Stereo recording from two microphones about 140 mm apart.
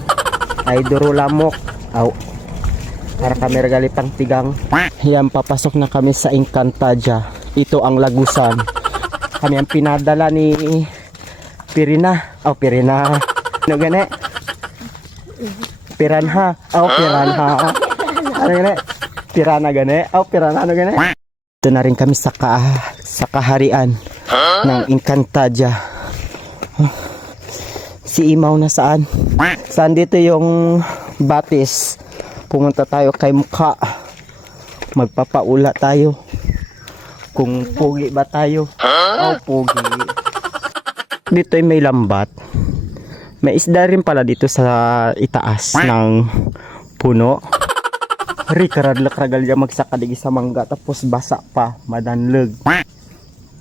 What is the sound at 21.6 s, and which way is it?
Speech, 20° right (ahead or behind).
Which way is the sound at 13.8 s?
15° right (ahead or behind).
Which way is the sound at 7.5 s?
30° right (ahead or behind).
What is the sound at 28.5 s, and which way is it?
Speech, 30° right (ahead or behind).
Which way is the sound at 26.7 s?
40° right (ahead or behind).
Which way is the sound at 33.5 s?
15° right (ahead or behind).